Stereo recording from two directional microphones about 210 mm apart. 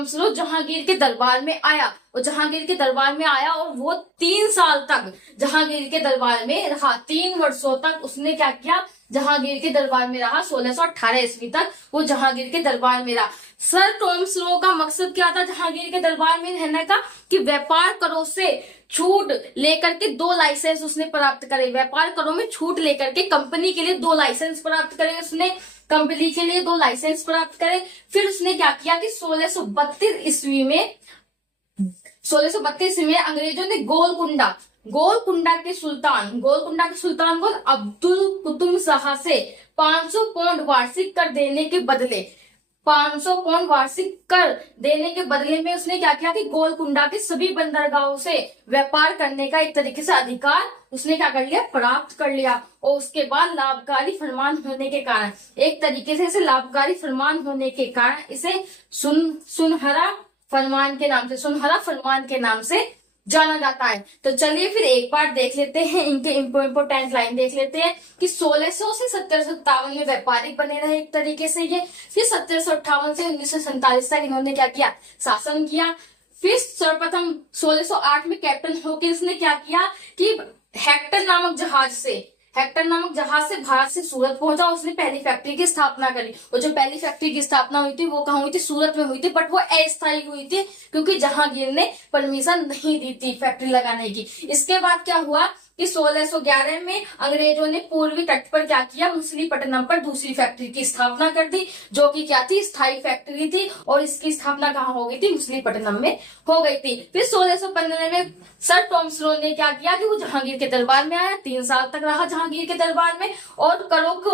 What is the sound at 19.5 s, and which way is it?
A woman's voice, 5° left (ahead or behind).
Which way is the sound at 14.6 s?
5° right (ahead or behind).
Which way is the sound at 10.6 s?
Centre (ahead or behind).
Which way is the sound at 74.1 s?
20° left (ahead or behind).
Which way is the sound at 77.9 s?
15° left (ahead or behind).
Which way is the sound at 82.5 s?
10° left (ahead or behind).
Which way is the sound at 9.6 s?
10° right (ahead or behind).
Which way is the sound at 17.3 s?
5° left (ahead or behind).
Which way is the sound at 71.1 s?
20° left (ahead or behind).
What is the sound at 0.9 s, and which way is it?
A woman's voice, 10° left (ahead or behind).